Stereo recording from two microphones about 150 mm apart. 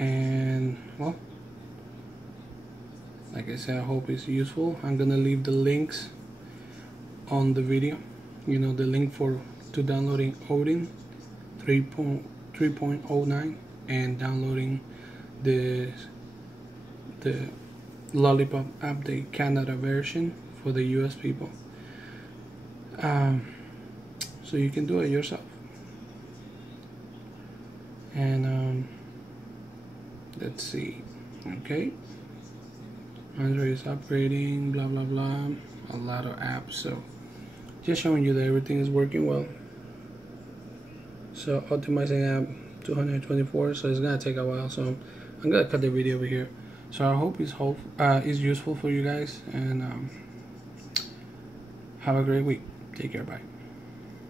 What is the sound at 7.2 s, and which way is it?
Speech, 5° right (ahead or behind).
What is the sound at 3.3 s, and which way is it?
Speech, 5° right (ahead or behind).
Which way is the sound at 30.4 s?
5° right (ahead or behind).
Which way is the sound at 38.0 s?
5° right (ahead or behind).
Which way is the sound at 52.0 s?
10° right (ahead or behind).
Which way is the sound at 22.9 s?
5° right (ahead or behind).